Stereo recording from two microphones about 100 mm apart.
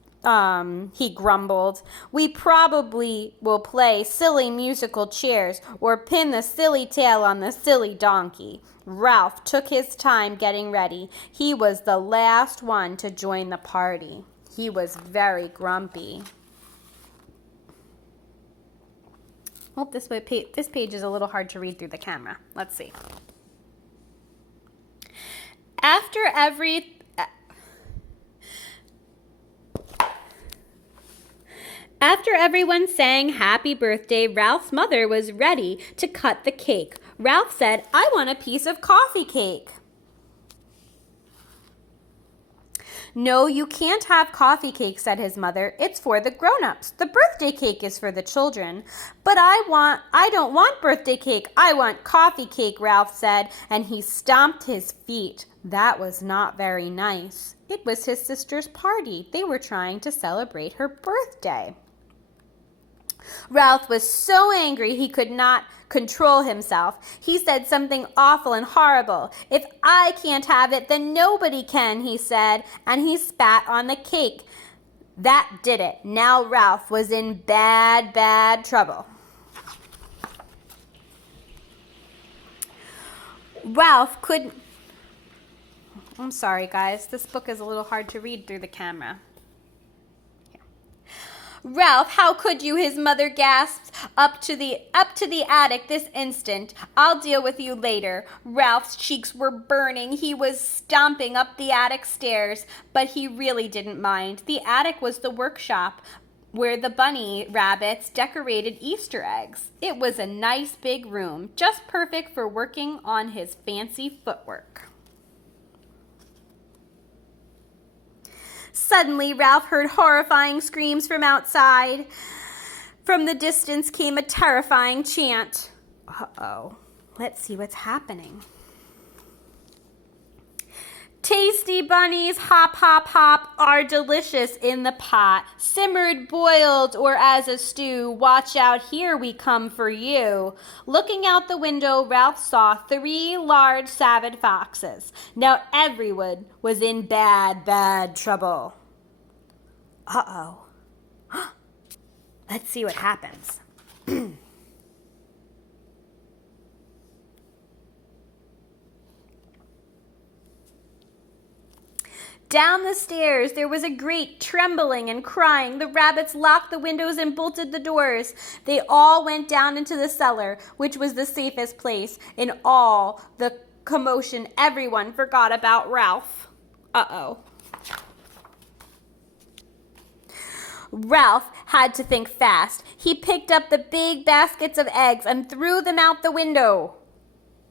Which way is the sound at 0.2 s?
50° left (ahead or behind).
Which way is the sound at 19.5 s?
30° left (ahead or behind).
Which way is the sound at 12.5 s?
40° left (ahead or behind).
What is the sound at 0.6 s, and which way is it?
Speech, 30° left (ahead or behind).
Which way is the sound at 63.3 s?
30° left (ahead or behind).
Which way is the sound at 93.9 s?
5° left (ahead or behind).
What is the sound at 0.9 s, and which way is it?
A woman's voice, 50° left (ahead or behind).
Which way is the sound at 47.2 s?
40° left (ahead or behind).